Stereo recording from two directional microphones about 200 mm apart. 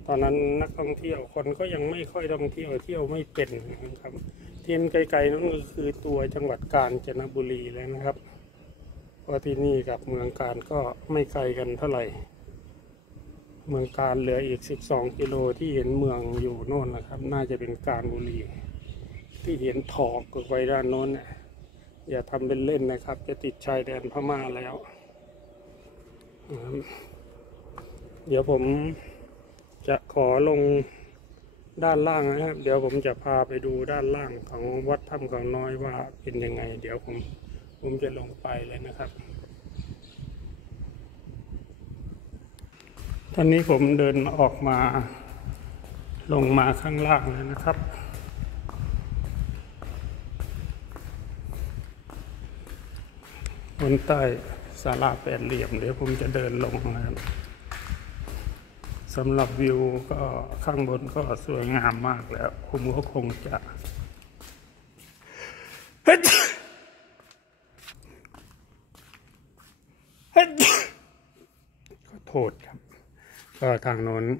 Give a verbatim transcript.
ตอนนั้นนักท่องเที่ยวคนก็ยังไม่ค่อยท่องเที่ยวเที่ยวไม่เป็นนะครับที่ไกลๆนั่นก็คือตัวจังหวัดกาญจนบุรีแล้วนะครับเพราะที่นี่กับเมืองกาญก็ไม่ไกลกันเท่าไหร่เมืองกาญเหลืออีกสิบสองกิโลที่เห็นเมืองอยู่โน่นนะครับน่าจะเป็นกาญบุรีที่เห็นถอกออกไปด้านโน้นเนี่ยอย่าทำเป็นเล่นนะครับจะติดชายแดนพม่าแล้วเดี๋ยวผมจะขอลงด้านล่างนะครับเดี๋ยวผมจะพาไปดูด้านล่างของวัดถ้ำเขาน้อยว่าเป็นยังไงเดี๋ยวผมผมจะลงไปเลยนะครับตอนนี้ผมเดินออกมาลงมาข้างล่างแล้วนะครับบนใต้ศาลาแปดเหลี่ยมเดี๋ยวผมจะเดินลงนะครับสำหรับวิวก็ข้างบนก็สวยงามมากแล้วผมก็คงจะเฮ้ยเฮ้ยขอโทษครับก็ทางโน้น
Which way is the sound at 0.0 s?
45° left (ahead or behind).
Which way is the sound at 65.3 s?
20° left (ahead or behind).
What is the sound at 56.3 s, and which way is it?
Speech, 30° left (ahead or behind).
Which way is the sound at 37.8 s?
40° left (ahead or behind).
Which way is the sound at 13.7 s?
25° left (ahead or behind).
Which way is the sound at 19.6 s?
35° left (ahead or behind).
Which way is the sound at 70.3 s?
40° left (ahead or behind).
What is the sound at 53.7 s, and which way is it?
Speech, 20° left (ahead or behind).